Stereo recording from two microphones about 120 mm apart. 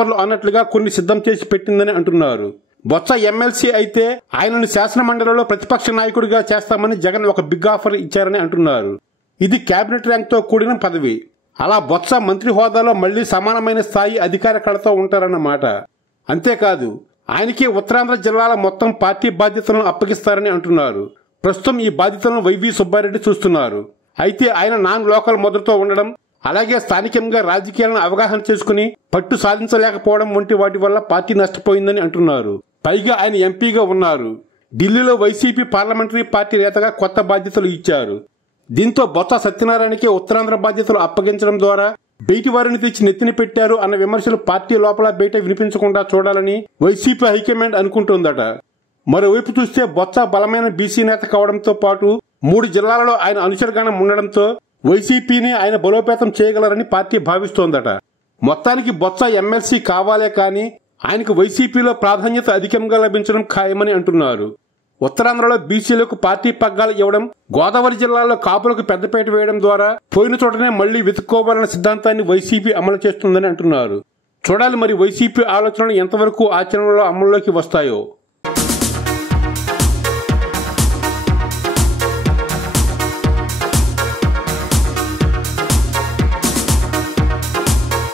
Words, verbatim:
అన్నట్లుగా కొన్ని సిద్ధం చేసి పెట్టిందని అంటున్నారు. బొత్స ఎమ్మెల్సీ అయితే ఆయనను శాసన మండలిలో ప్రతిపక్ష నాయకుడిగా చేస్తామని జగన్ ఒక బిగ్ ఆఫర్ ఇచ్చారని అంటున్నారు. ఇది కేబినెట్ ర్యాంక్ తో కూడిన పదవి. అలా బొత్స మంత్రి హోదాలో మళ్లీ సమానమైన స్థాయి అధికార కళతో ఉంటారన్నమాట. అంతేకాదు ఆయనకి ఉత్తరాంధ్ర జిల్లాల మొత్తం పార్టీ బాధ్యతలను అప్పగిస్తారని అంటున్నారు. ప్రస్తుతం ఈ బాధ్యతలను వైవి సుబ్బారెడ్డి చూస్తున్నారు. అయితే ఆయన నాన్ లోకల్ మొదలుతో ఉండడం, అలాగే స్థానికంగా రాజకీయాలను అవగాహన చేసుకుని పట్టు సాధించలేకపోవడం వంటి వాటి వల్ల పార్టీ నష్టపోయిందని అంటున్నారు. పైగా ఆయన ఎంపీగా ఉన్నారు. ఢిల్లీలో వైసీపీ పార్లమెంటరీ పార్టీ నేతగా కొత్త బాధ్యతలు ఇచ్చారు. దీంతో బొత్స సత్యనారాయణకి ఉత్తరాంధ్ర బాధ్యతలు అప్పగించడం ద్వారా బయటి వారిని తెచ్చి నెత్తిని పెట్టారు అన్న విమర్శలు పార్టీ లోపల బయట వినిపించకుండా చూడాలని వైసీపీ హైకమాండ్ అనుకుంటోందట. మరోవైపు చూస్తే బొత్స బలమైన బీసీ నేత కావడంతో పాటు మూడు జిల్లాలలో ఆయన అనుచరగణం ఉండడంతో వైసీపీని ఆయన బలోపేతం చేయగలరని పార్టీ భావిస్తోందట. మొత్తానికి బొత్స ఎమ్మెల్సీ కావాలే కానీ ఆయనకు వైసీపీలో ప్రాధాన్యత అధికంగా లభించడం ఖాయమని అంటున్నారు. ఉత్తరాంధ్రలో బీసీలకు పార్టీ పగ్గాలు ఇవ్వడం, గోదావరి జిల్లాలో కాపులకు పెద్దపీట వేయడం ద్వారా పోయిన చోటనే మళ్లీ వెతుక్కోవాలన్న సిద్ధాంతాన్ని వైసీపీ అమలు చేస్తుందని అంటున్నారు. చూడాలి మరి వైసీపీ ఆలోచనలు ఎంతవరకు ఆచరణలో అమల్లోకి వస్తాయో.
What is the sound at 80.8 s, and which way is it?
Music, centre (ahead or behind).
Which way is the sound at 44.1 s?
45° left (ahead or behind).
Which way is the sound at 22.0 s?
45° left (ahead or behind).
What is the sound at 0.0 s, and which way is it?
Speech, 50° left (ahead or behind).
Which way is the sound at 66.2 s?
45° left (ahead or behind).